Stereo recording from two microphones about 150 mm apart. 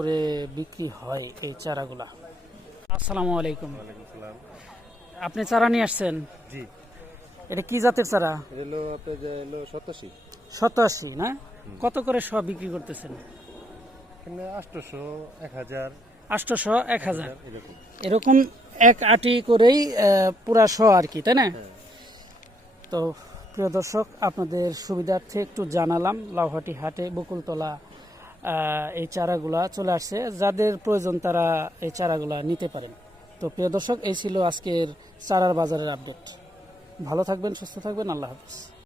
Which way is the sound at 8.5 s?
40° right (ahead or behind).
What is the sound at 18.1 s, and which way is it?
Speech, 65° right (ahead or behind).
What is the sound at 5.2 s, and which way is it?
Speech, 5° right (ahead or behind).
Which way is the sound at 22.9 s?
25° right (ahead or behind).